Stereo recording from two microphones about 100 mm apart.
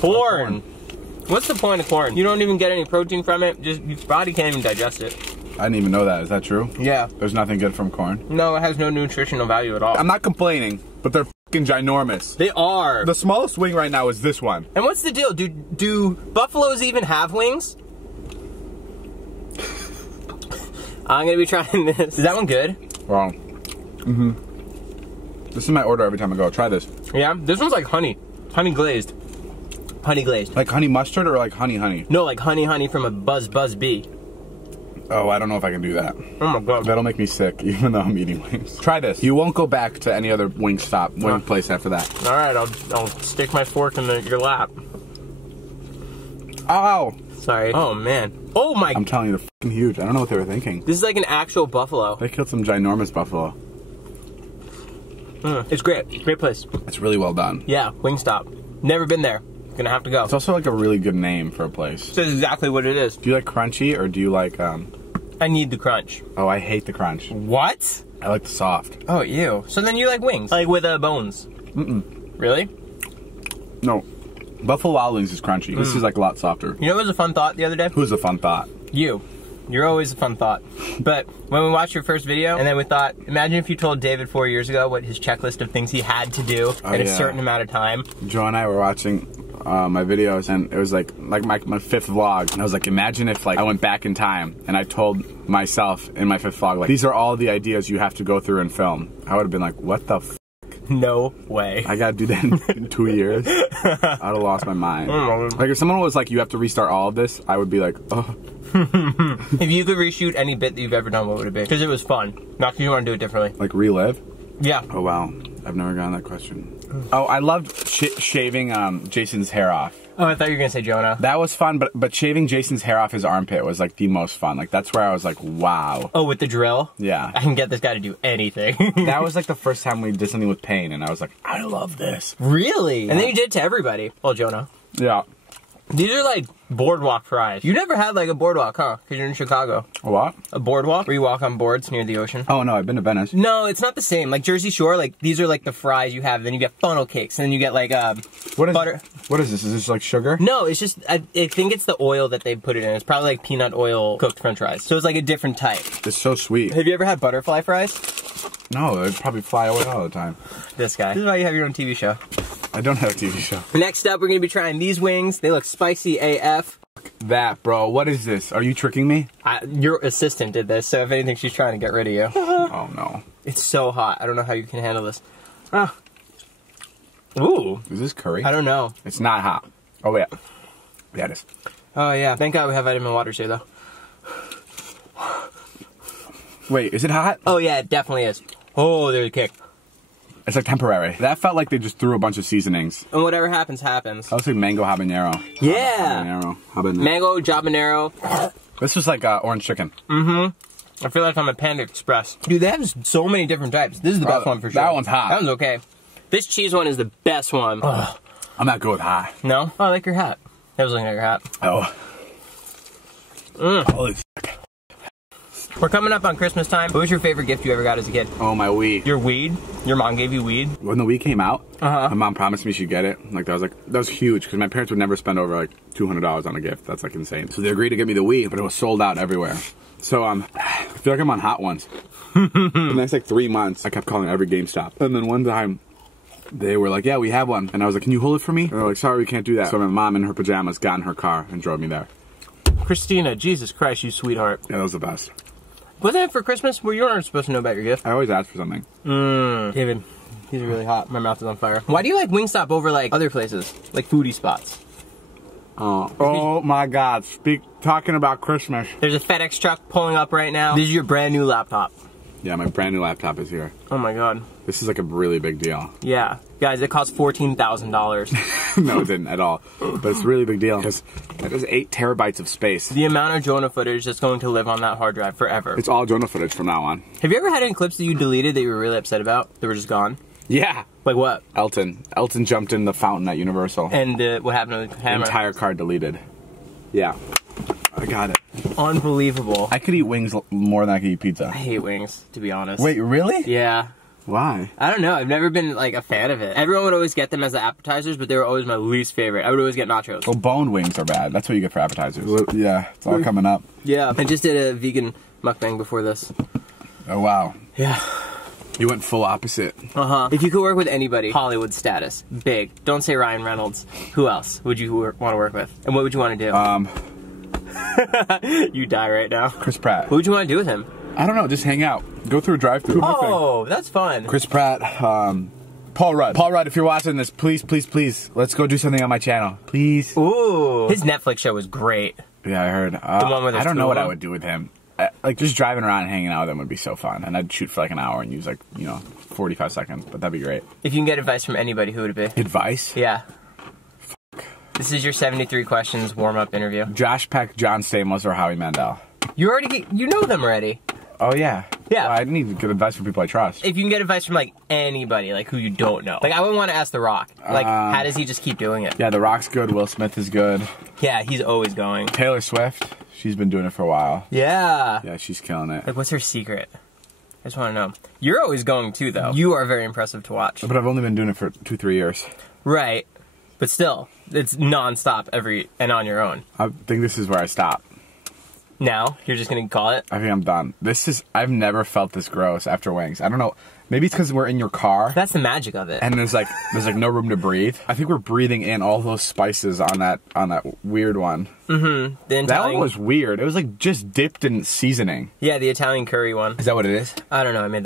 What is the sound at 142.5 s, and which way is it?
Speech, 20° right (ahead or behind).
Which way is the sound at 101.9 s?
20° right (ahead or behind).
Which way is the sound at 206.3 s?
20° left (ahead or behind).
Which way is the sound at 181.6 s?
15° left (ahead or behind).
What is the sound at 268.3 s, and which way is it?
A man's voice, 15° right (ahead or behind).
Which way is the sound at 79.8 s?
15° left (ahead or behind).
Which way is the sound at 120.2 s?
15° left (ahead or behind).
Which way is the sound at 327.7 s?
15° right (ahead or behind).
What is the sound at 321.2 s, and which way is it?
Speech, 15° right (ahead or behind).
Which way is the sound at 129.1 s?
10° right (ahead or behind).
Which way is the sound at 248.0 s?
20° right (ahead or behind).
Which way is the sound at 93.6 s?
15° right (ahead or behind).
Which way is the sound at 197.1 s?
15° left (ahead or behind).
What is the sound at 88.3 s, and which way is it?
Speech, 20° right (ahead or behind).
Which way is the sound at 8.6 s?
15° left (ahead or behind).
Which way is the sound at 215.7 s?
10° left (ahead or behind).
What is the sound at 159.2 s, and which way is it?
Speech, 5° right (ahead or behind).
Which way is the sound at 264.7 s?
20° right (ahead or behind).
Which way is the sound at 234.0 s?
20° right (ahead or behind).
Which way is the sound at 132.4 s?
15° left (ahead or behind).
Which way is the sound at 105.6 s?
20° right (ahead or behind).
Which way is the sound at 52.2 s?
15° right (ahead or behind).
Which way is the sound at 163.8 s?
20° left (ahead or behind).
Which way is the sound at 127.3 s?
15° left (ahead or behind).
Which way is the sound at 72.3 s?
15° left (ahead or behind).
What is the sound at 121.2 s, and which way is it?
Speech, 15° right (ahead or behind).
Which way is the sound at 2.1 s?
15° left (ahead or behind).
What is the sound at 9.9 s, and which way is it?
Speech, 15° right (ahead or behind).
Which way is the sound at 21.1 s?
15° left (ahead or behind).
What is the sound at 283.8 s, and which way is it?
Speech, 15° left (ahead or behind).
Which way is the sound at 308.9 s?
20° right (ahead or behind).